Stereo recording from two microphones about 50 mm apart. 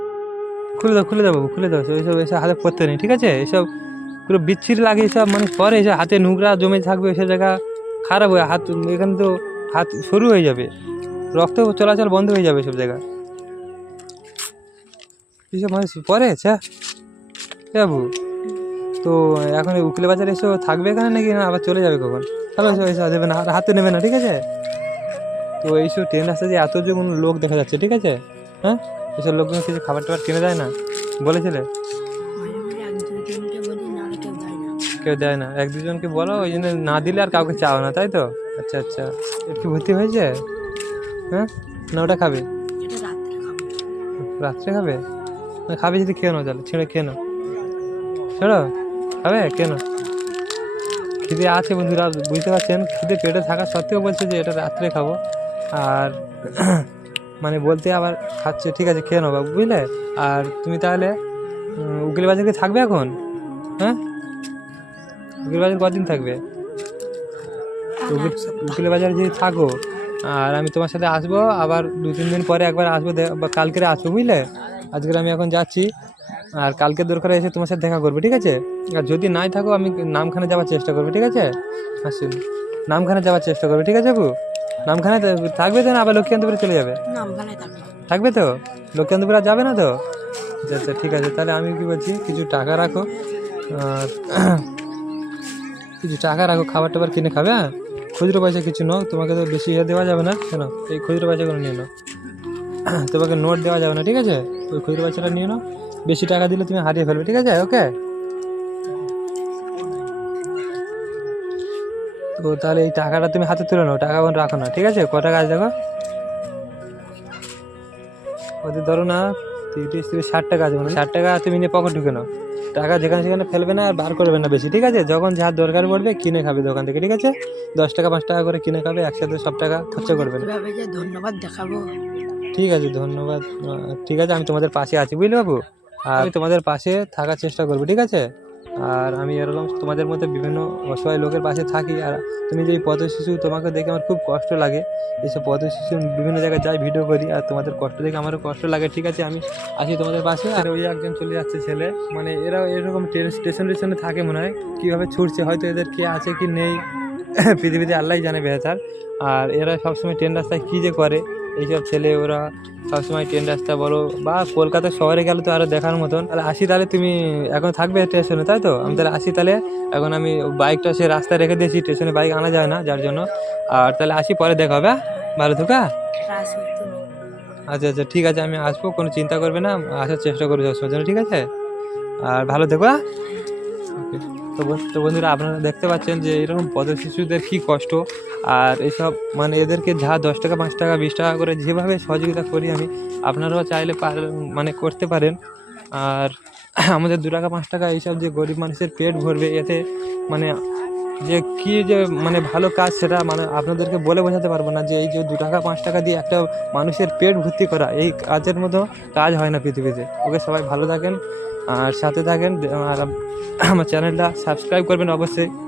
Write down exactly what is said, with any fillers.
খুলে দাও খুলে দাও বাবু খুলে দাও, এসব এসব হাতে পড়তে নেই, ঠিক আছে? এসব পুরো বিচ্ছিরি লাগে, এসব মানুষ করে, এসব হাতে নোংরা জমে থাকবে, এসব জায়গা খারাপ হয়ে হাত, এখানে তো হাত সরু হয়ে যাবে, রক্ত চলাচল বন্ধ হয়ে যাবে এসব জায়গা। এসব মানুষ পরে আচ্ছা বাবু, তো এখন উকিল বাজারে এসে থাকবে এখানে নাকি না আবার চলে যাবে কখন? তাহলে এসব এসব দেবে না, হাতে নেবে না, ঠিক আছে? তো এইসব ট্রেন রাস্তা যে এত যে কোনো লোক দেখা যাচ্ছে, ঠিক আছে? হ্যাঁ, এসব লোকজন কিছু খাবার টাবার কিনে দেয় না বলেছিলে? কেউ দেয় না, এক দুজনকে বলো, ওই জন্য না দিলে আর কাউকে চাও না, তাই তো? আচ্ছা আচ্ছা, একটু ভর্তি হয়েছে? হ্যাঁ, না ওটা খাবে? রাত্রে খাবে? না খাবে যদি খেয়ে নাও, তাহলে ছেড়ে খেয়ে নাও, ছেড়ো খাবে কেন? খিদে আছে বন্ধুরা, বুঝতে পারছেন? খিদে পেটে থাকা সত্ত্বেও বলছে যে এটা রাত্রে খাবো, আর মানে বলতে আবার খাচ্ছে। ঠিক আছে, খেয়ে নাও বাবু, বুঝলে? আর তুমি তাহলে উকিল বাজারে থাকবে এখন? হ্যাঁ, উকিল বাজার কদিন থাকবে? উকিল বাজারে যদি থাকো, আর আমি তোমার সাথে আসবো আবার দু তিন দিন পরে একবার আসবো, কালকে আসবো, বুঝলে? আজকে আমি এখন যাচ্ছি, আর কালকে দরকার এসে তোমার সাথে দেখা করবে, ঠিক আছে? আর যদি নাই থাকো আমি নামখানা যাওয়ার চেষ্টা করবো, ঠিক আছে? আসুন, নামখানা যাওয়ার চেষ্টা করবে, ঠিক আছে বাবু? নামখানা থাকবে তো না আবার লক্ষ্মীকান্তপুরে চলে যাবে? থাকবে তো? লক্ষ্মীকান্তপুরে আর যাবে না তো? আচ্ছা আচ্ছা, ঠিক আছে। তাহলে আমি কি বলছি, কিছু টাকা রাখো, আর কিছু টাকা রাখো, খাবার টাবার কিনে খাবে। হ্যাঁ, খুচরো পয়সা কিছু নাও, তোমাকে তো বেশি ইয়ে দেওয়া যাবে না, কেন? এই খুচরো পয়সাগুলো নিয়ে নাও, তোমাকে নোট দেওয়া যাবে না, ঠিক আছে? ওই খুচরো পয়সাটা নিয়ে নাও, বেশি টাকা দিলে তুমি হারিয়ে ফেলবে, ঠিক আছে? ওকে, তো তাহলে এই টাকাটা তুমি হাতে তুলে নাও, টাকা রাখো না, ঠিক আছে? ক টাকা আছে দেখো, ওদের ধরো না তিরিশ তিরিশ ষাট টাকা আছে, মানে ষাট টাকা তুমি নিয়ে পকেট ঢুকে নাও, টাকা যেখানে সেখানে ফেলবে না আর বার করবে না বেশি, ঠিক আছে? যখন যা দরকার পড়বে কিনে খাবে দোকান থেকে, ঠিক আছে? দশ টাকা পাঁচ টাকা করে কিনে খাবে, একসাথে সব টাকা খরচা করবে না। ধন্যবাদ দেখাবো, ঠিক আছে? ধন্যবাদ, ঠিক আছে, আমি তোমাদের পাশে আছি, বুঝলে বাবু? আর আমি তোমাদের পাশে থাকার চেষ্টা করবো, ঠিক আছে? আর আমি এরকম তোমাদের মধ্যে বিভিন্ন অসহায় লোকের পাশে থাকি। আর তুমি যে পথ শিশু, তোমাকে দেখে আমার খুব কষ্ট লাগে, এইসব পথ শিশু বিভিন্ন জায়গায় যাই ভিডিও করি, আর তোমাদের কষ্ট দেখে আমারও কষ্ট লাগে, ঠিক আছে? আমি আছি তোমাদের পাশে। আর ওই একজন চলে যাচ্ছে ছেলে, মানে এরা এরকম ট্রেন স্টেশন স্টেশনে থাকে মনে হয়, কীভাবে ছুটছে, হয়তো এদের কে আছে কি নেই পৃথিবীতে আল্লাহ জানে বেহতার। আর এরা সবসময় ট্রেন রাস্তায় কী যে করে এইসব ছেলে, ওরা সবসময় ট্রেন রাস্তা বলো বা কলকাতা শহরে গেলে তো আরও দেখার মতন। তাহলে আসি, তাহলে তুমি এখন থাকবে স্টেশনে, তাই তো? আমি তাহলে আসি, তাহলে এখন আমি বাইকটা সে রাস্তায় রেখে দিয়েছি, স্টেশনে বাইক আনা যায় না যার জন্য। আর তাহলে আসি, পরে দেখা হবে, ভালো থাকা। আচ্ছা আচ্ছা, ঠিক আছে, আমি আসবো, কোনো চিন্তা করবে না, আসার চেষ্টা করবো সব জন্য, ঠিক আছে? আর ভালো থেকো। ওকে, তো তো বন্ধুরা, আপনারা দেখতে পাচ্ছেন যে এরকম পথ শিশুদের কী কষ্ট। আর এসব মানে এদেরকে যা দশ টাকা পাঁচ টাকা বিশ টাকা করে যেভাবে সহযোগিতা করি আমি, আপনারাও চাইলে মানে করতে পারেন। আর আমাদের দু টাকা পাঁচ টাকা এইসব যে গরিব মানুষের পেট ভরবে, এতে মানে যে কী যে মানে ভালো কাজ, সেটা মানে আপনাদেরকে বলে বোঝাতে পারবো না। যে এই যে দু টাকা পাঁচ টাকা দিয়ে একটা মানুষের পেট ভর্তি করা, এই কাজের মতো কাজ হয় না পৃথিবীতে। ওকে, সবাই ভালো থাকেন আর সাথে থাকেন, আর আমার চ্যানেলটা সাবস্ক্রাইব করবেন অবশ্যই।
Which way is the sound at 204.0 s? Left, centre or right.
Right.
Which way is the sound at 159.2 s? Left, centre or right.
Right.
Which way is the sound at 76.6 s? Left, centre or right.
Right.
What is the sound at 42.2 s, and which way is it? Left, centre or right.
Speech, right.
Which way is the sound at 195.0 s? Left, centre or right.
Right.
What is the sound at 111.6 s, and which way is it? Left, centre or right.
Music, right.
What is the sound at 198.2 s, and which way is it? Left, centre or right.
A man's voice, right.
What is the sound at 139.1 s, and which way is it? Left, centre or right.
Speech, right.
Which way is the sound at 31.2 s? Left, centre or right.
Right.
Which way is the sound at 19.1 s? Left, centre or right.
Right.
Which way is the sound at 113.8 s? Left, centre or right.
Right.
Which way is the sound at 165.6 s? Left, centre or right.
Right.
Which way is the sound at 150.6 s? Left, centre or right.
Right.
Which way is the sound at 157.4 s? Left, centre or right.
Right.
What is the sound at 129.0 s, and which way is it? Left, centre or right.
A man's voice, right.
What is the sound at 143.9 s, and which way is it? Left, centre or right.
Speech, right.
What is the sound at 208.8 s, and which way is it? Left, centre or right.
A man's voice, right.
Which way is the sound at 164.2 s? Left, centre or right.
Right.